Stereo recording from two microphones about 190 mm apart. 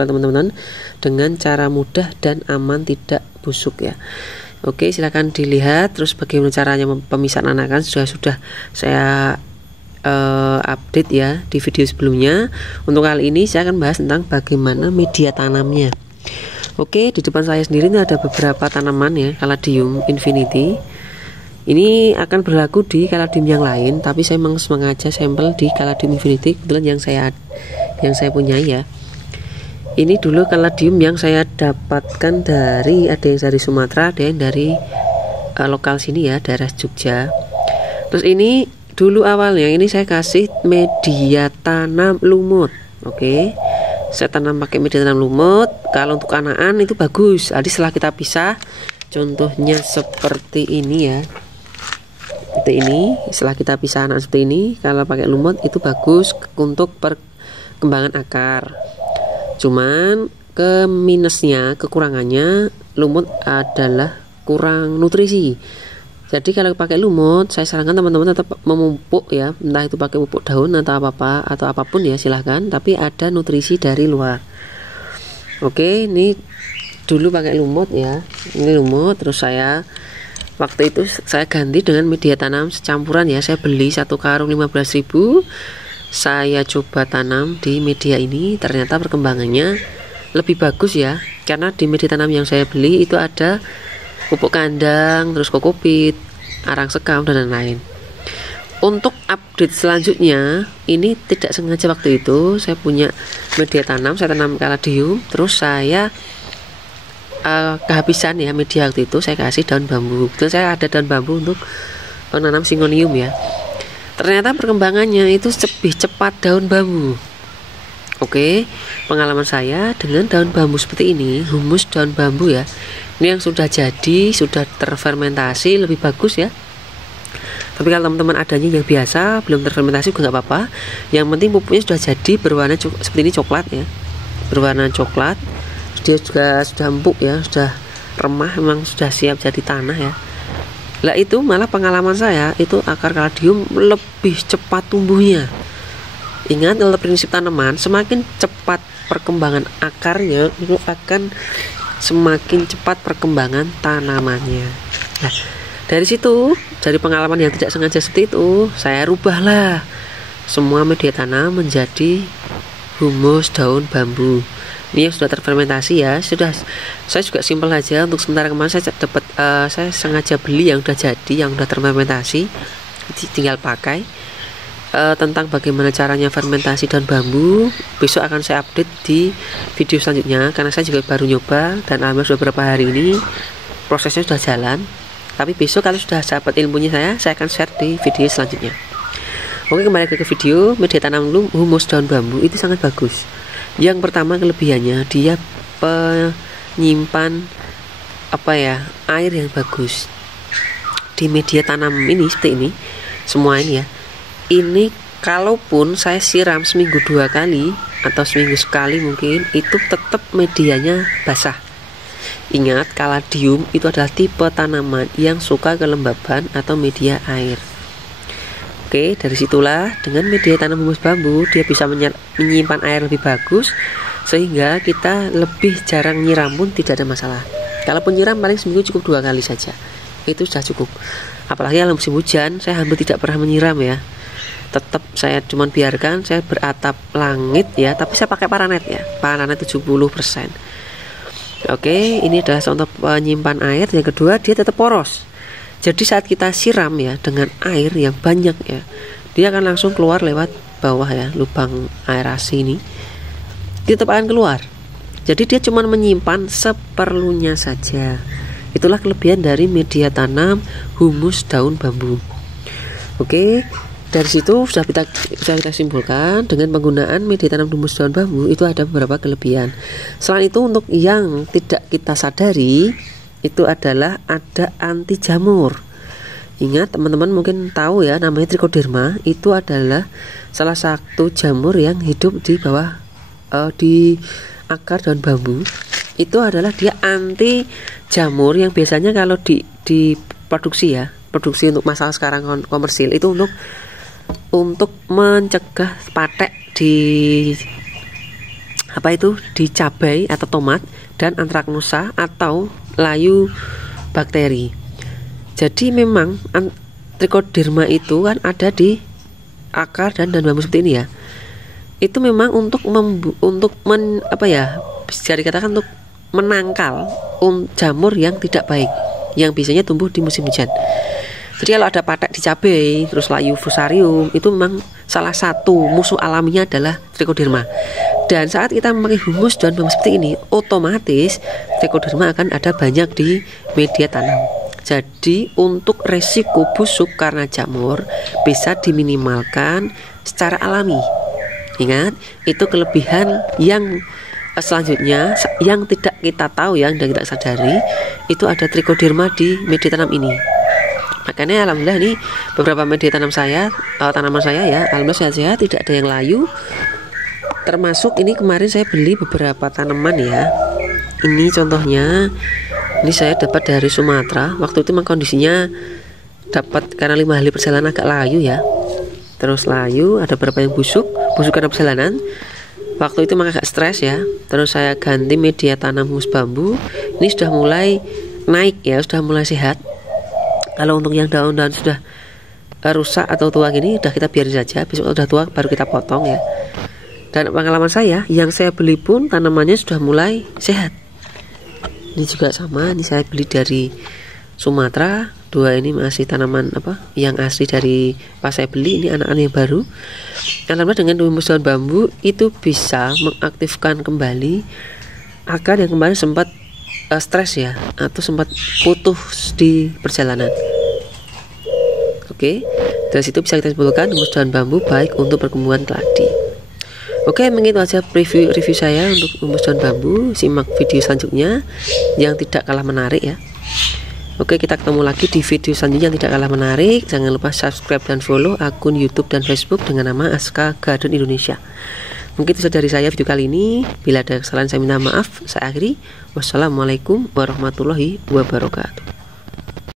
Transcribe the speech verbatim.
teman-teman dengan cara mudah dan aman, tidak busuk ya. Oke, silahkan dilihat terus bagaimana caranya pemisahan anakan sudah sudah saya uh, update ya di video sebelumnya. Untuk kali ini saya akan bahas tentang bagaimana media tanamnya. Oke, di depan saya sendiri ini ada beberapa tanaman ya, Caladium Infinity. Ini akan berlaku di Caladium yang lain, tapi saya memang sengaja sampel di Caladium Infinity kebetulan yang saya yang saya punya ya. Ini dulu Caladium yang saya dapatkan dari, ada yang dari Sumatera, ada yang dari uh, lokal sini ya, daerah Jogja. Terus ini dulu awalnya ini saya kasih media tanam lumut. Oke, saya tanam pakai media tanam lumut. Kalau untuk anakan itu bagus. Jadi setelah kita pisah, contohnya seperti ini ya, seperti ini. Setelah kita pisah anak seperti ini, kalau pakai lumut itu bagus untuk perkembangan akar. Cuman ke minusnya, kekurangannya, lumut adalah kurang nutrisi. Jadi kalau pakai lumut, saya sarankan teman-teman tetap memupuk ya, entah itu pakai pupuk daun atau apa-apa atau apapun ya, silahkan. Tapi ada nutrisi dari luar. Oke, ini dulu pakai lumut ya, ini lumut. Terus saya waktu itu saya ganti dengan media tanam secampuran ya. Saya beli satu karung lima belas ribu. Saya coba tanam di media ini, ternyata perkembangannya lebih bagus ya, karena di media tanam yang saya beli itu ada pupuk kandang, terus kokopit, arang sekam, dan lain-lain. Untuk update selanjutnya, ini tidak sengaja waktu itu saya punya media tanam, saya tanam Caladium, terus saya uh, kehabisan ya media waktu itu, saya kasih daun bambu. Terus saya ada daun bambu untuk menanam Syngonium ya. Ternyata perkembangannya itu lebih cepat daun bambu. Oke, pengalaman saya dengan daun bambu seperti ini, humus daun bambu ya, ini yang sudah jadi, sudah terfermentasi, lebih bagus ya. Tapi kalau teman-teman adanya yang biasa, belum terfermentasi juga nggak apa-apa. Yang penting pupuknya sudah jadi, berwarna seperti ini, coklat ya, berwarna coklat. Dia juga sudah empuk ya, sudah remah, memang sudah siap jadi tanah ya. Lah itu malah pengalaman saya itu akar Caladium lebih cepat tumbuhnya. Ingat dalam prinsip tanaman, semakin cepat perkembangan akarnya itu akan semakin cepat perkembangan tanamannya. Nah, dari situ, dari pengalaman yang tidak sengaja seperti itu, saya rubahlah semua media tanam menjadi humus daun bambu. Ini yang sudah terfermentasi ya, sudah. Saya juga simpel aja untuk sementara. Kemarin saya dapat, uh, saya sengaja beli yang udah jadi, yang udah terfermentasi, tinggal pakai. Uh, tentang bagaimana caranya fermentasi daun bambu, besok akan saya update di video selanjutnya, karena saya juga baru nyoba dan alhamdulillah sudah beberapa hari ini prosesnya sudah jalan. Tapi besok kalau sudah dapat ilmunya saya, saya akan share di video selanjutnya. Oke, kembali ke video media tanam humus daun bambu itu sangat bagus. Yang pertama kelebihannya, dia penyimpan apa ya, air yang bagus. Di media tanam ini seperti ini, semua ini ya, ini kalaupun saya siram seminggu dua kali atau seminggu sekali mungkin, itu tetap medianya basah. Ingat, Caladium itu adalah tipe tanaman yang suka kelembaban atau media air. Oke, dari situlah dengan media tanam humus bambu dia bisa menyimpan air lebih bagus, sehingga kita lebih jarang nyiram pun tidak ada masalah. Kalaupun nyiram paling seminggu cukup dua kali saja, itu sudah cukup. Apalagi kalau musim hujan, saya hampir tidak pernah menyiram ya. tetap saya cuman biarkan, saya beratap langit ya, tapi saya pakai paranet ya, paranet tujuh puluh persen. Oke, ini adalah contoh penyimpan air. Yang kedua, dia tetap poros. Jadi saat kita siram ya dengan air yang banyak ya, dia akan langsung keluar lewat bawah ya, lubang aerasi ini dia tetap akan keluar. Jadi dia cuma menyimpan seperlunya saja. Itulah kelebihan dari media tanam humus daun bambu. Oke, dari situ sudah kita sudah kita simpulkan dengan penggunaan media tanam humus daun bambu itu ada beberapa kelebihan. Selain itu, untuk yang tidak kita sadari itu adalah ada anti jamur. Ingat teman-teman mungkin tahu ya, namanya trichoderma. Itu adalah salah satu jamur yang hidup di bawah uh, di akar daun bambu. Itu adalah dia anti jamur yang biasanya kalau di diproduksi ya, produksi untuk masalah sekarang komersil itu untuk untuk mencegah patek di apa itu di cabai atau tomat dan antraknosa atau layu bakteri. Jadi memang trichoderma itu kan ada di akar dan daun bambu seperti ini ya. Itu memang untuk membu untuk men apa ya bisa dikatakan untuk menangkal um, jamur yang tidak baik yang biasanya tumbuh di musim hujan. Jadi kalau ada patek di cabai, terus layu fusarium, itu memang salah satu musuh alaminya adalah trichoderma. Dan saat kita memakai humus daun bambu seperti ini, otomatis trichoderma akan ada banyak di media tanam. Jadi untuk resiko busuk karena jamur bisa diminimalkan secara alami. Ingat, itu kelebihan yang selanjutnya yang tidak kita tahu ya, yang tidak sadari, itu ada trichoderma di media tanam ini. Makanya alhamdulillah ini beberapa media tanam saya, uh, tanaman saya ya, alhamdulillah sehat-sehat, tidak ada yang layu. Termasuk ini kemarin saya beli beberapa tanaman ya. Ini contohnya, ini saya dapat dari Sumatera. Waktu itu memang kondisinya dapat karena lima hari perjalanan agak layu ya. Terus layu, ada beberapa yang busuk, busuk karena perjalanan. Waktu itu memang agak stres ya. Terus saya ganti media tanam humus bambu. Ini sudah mulai naik ya, sudah mulai sehat. Kalau untuk yang daun-daun sudah rusak atau tua gini, udah kita biarin saja. Besok udah tua baru kita potong ya. Dan pengalaman saya, yang saya beli pun tanamannya sudah mulai sehat. Ini juga sama, ini saya beli dari Sumatera. Dua ini masih tanaman apa yang asli dari pas saya beli, ini anak-anak yang baru. Alhamdulillah dengan humus daun bambu itu bisa mengaktifkan kembali akar yang kemarin sempat uh, stres ya, atau sempat putus di perjalanan. Oke, dari situ bisa kita simpulkan humus daun bambu baik untuk pertumbuhan keladi. Oke, begitu aja review review saya untuk humus daun bambu. Simak video selanjutnya yang tidak kalah menarik ya. Oke, kita ketemu lagi di video selanjutnya yang tidak kalah menarik. Jangan lupa subscribe dan follow akun YouTube dan Facebook dengan nama Aska Garden Indonesia. Mungkin itu saja dari saya video kali ini. Bila ada kesalahan saya minta maaf. Saya akhiri. Wassalamualaikum warahmatullahi wabarakatuh.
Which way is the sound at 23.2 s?
10° right (ahead or behind).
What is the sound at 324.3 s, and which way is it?
Speech, 10° left (ahead or behind).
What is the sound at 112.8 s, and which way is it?
Speech, 5° left (ahead or behind).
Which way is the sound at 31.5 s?
15° left (ahead or behind).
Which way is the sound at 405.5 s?
10° left (ahead or behind).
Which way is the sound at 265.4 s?
35° right (ahead or behind).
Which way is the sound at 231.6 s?
5° left (ahead or behind).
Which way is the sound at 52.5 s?
35° right (ahead or behind).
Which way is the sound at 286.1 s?
15° right (ahead or behind).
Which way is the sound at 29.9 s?
5° right (ahead or behind).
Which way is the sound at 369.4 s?
10° left (ahead or behind).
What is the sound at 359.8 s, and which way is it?
Speech, 5° right (ahead or behind).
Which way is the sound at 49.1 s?
45° right (ahead or behind).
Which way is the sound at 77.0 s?
40° right (ahead or behind).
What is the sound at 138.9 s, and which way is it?
Speech, 10° left (ahead or behind).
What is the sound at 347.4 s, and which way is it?
Speech, centre (ahead or behind).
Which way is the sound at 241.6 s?
5° left (ahead or behind).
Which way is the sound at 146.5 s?
5° left (ahead or behind).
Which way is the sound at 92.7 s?
5° right (ahead or behind).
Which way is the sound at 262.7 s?
15° left (ahead or behind).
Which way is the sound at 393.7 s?
Centre (ahead or behind).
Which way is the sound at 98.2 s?
5° right (ahead or behind).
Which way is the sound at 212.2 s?
5° left (ahead or behind).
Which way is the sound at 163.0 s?
5° right (ahead or behind).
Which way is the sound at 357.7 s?
50° right (ahead or behind).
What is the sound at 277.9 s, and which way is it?
Speech, 15° right (ahead or behind).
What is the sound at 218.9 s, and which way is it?
Speech, 10° left (ahead or behind).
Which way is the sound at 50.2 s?
20° right (ahead or behind).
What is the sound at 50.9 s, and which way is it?
Speech, 50° right (ahead or behind).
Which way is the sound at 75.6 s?
15° right (ahead or behind).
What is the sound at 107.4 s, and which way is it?
Speech, 5° left (ahead or behind).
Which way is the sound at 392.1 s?
25° left (ahead or behind).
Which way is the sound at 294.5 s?
15° left (ahead or behind).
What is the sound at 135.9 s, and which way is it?
Speech, 20° left (ahead or behind).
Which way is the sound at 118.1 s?
Centre (ahead or behind).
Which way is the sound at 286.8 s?
Centre (ahead or behind).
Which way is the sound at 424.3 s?
5° left (ahead or behind).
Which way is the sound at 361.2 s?
10° left (ahead or behind).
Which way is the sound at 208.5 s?
5° right (ahead or behind).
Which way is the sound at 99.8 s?
5° right (ahead or behind).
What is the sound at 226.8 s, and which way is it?
Speech, 15° left (ahead or behind).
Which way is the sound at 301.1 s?
5° left (ahead or behind).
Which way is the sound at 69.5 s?
20° right (ahead or behind).